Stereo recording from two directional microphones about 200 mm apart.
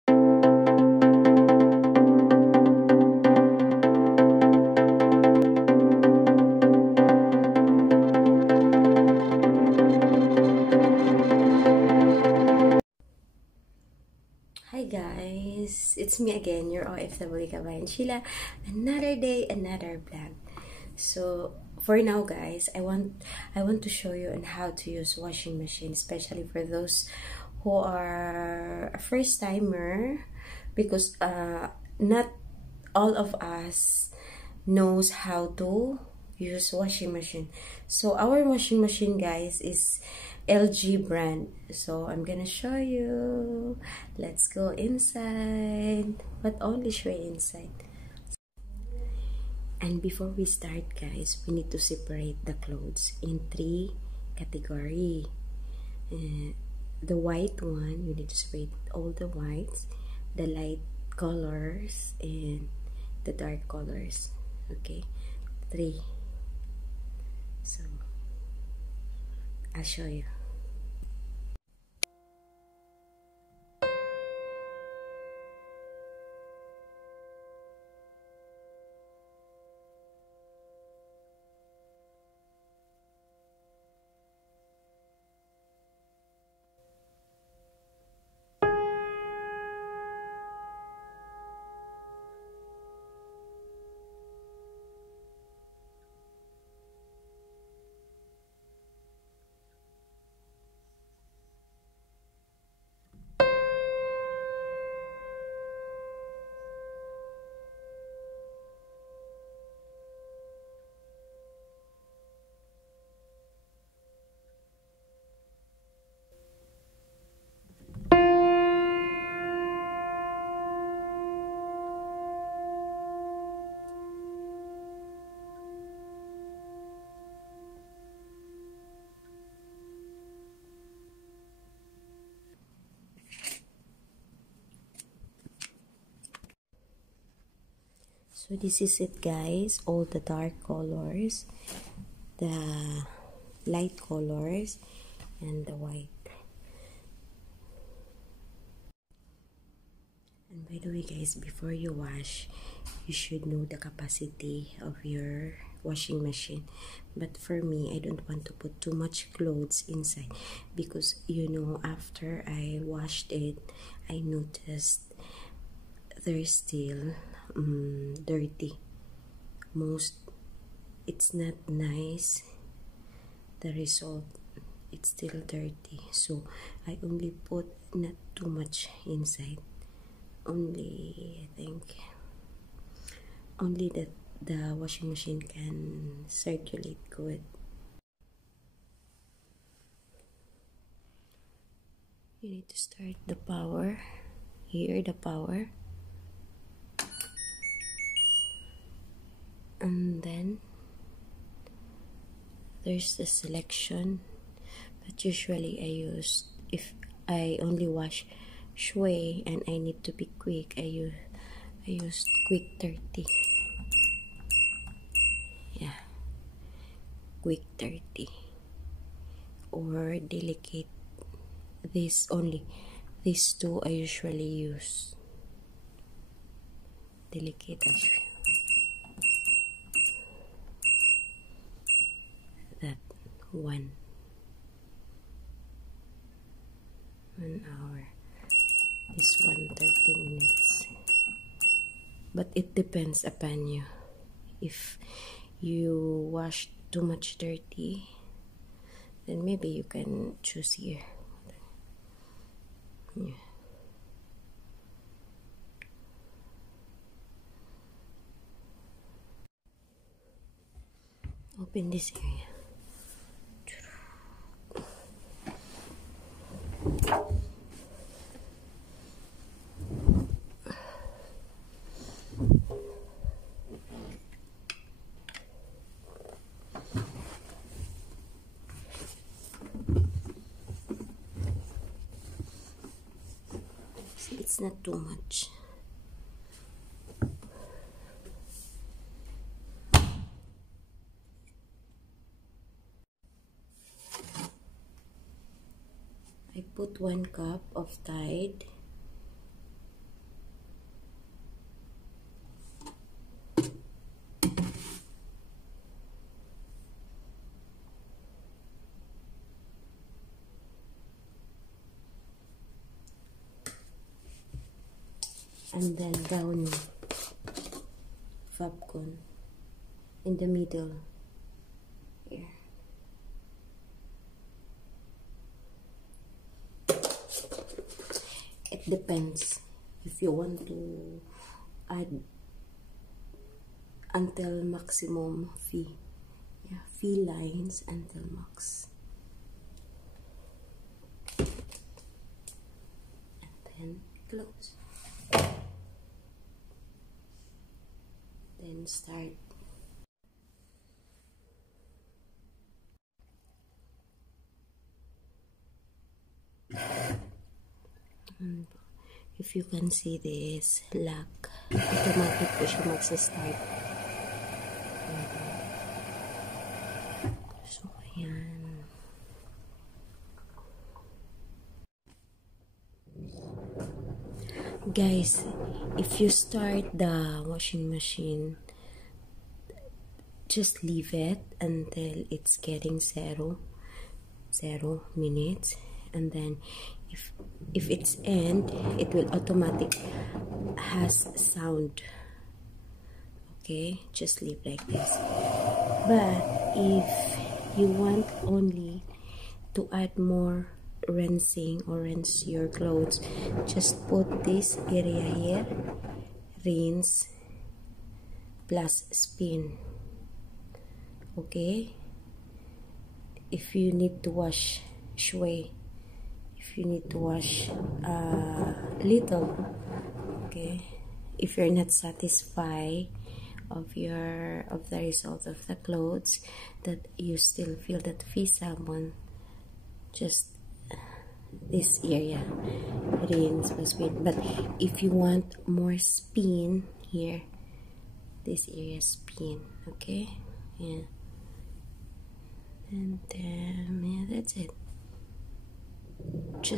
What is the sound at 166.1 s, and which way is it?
Speech, centre (ahead or behind).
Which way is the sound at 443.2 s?
5° left (ahead or behind).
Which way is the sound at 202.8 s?
5° left (ahead or behind).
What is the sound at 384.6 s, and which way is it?
Speech, 10° left (ahead or behind).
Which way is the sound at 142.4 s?
5° right (ahead or behind).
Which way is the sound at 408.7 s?
5° left (ahead or behind).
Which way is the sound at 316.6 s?
5° left (ahead or behind).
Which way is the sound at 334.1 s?
15° right (ahead or behind).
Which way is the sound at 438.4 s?
5° left (ahead or behind).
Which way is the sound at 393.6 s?
5° left (ahead or behind).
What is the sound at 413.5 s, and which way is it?
Speech, 5° left (ahead or behind).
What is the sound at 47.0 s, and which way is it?
Speech, centre (ahead or behind).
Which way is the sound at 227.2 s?
5° left (ahead or behind).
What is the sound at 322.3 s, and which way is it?
Whispering, 20° right (ahead or behind).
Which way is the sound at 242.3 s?
Centre (ahead or behind).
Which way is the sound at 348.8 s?
20° right (ahead or behind).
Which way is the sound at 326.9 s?
10° right (ahead or behind).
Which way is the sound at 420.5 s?
10° left (ahead or behind).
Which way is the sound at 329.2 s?
20° right (ahead or behind).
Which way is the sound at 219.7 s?
Centre (ahead or behind).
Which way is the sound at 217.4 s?
Centre (ahead or behind).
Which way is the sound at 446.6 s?
5° left (ahead or behind).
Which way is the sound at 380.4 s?
5° left (ahead or behind).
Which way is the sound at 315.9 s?
20° right (ahead or behind).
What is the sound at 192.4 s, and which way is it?
Speech, centre (ahead or behind).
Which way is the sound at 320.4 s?
20° right (ahead or behind).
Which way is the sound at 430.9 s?
5° left (ahead or behind).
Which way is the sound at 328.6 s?
20° right (ahead or behind).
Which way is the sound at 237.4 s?
Centre (ahead or behind).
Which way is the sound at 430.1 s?
10° left (ahead or behind).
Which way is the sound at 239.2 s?
Centre (ahead or behind).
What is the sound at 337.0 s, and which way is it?
Speech, 15° right (ahead or behind).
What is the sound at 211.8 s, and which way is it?
Speech, centre (ahead or behind).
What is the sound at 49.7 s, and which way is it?
Speech, 10° right (ahead or behind).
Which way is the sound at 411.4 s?
5° left (ahead or behind).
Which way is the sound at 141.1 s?
Centre (ahead or behind).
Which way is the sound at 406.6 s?
5° left (ahead or behind).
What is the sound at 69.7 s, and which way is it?
Speech, 5° right (ahead or behind).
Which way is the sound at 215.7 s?
Centre (ahead or behind).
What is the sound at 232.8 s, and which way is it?
Speech, 5° left (ahead or behind).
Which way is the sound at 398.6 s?
5° left (ahead or behind).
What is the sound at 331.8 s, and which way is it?
A woman's voice, 15° right (ahead or behind).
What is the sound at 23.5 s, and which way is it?
Speech, 10° right (ahead or behind).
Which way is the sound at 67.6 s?
5° right (ahead or behind).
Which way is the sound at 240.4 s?
20° left (ahead or behind).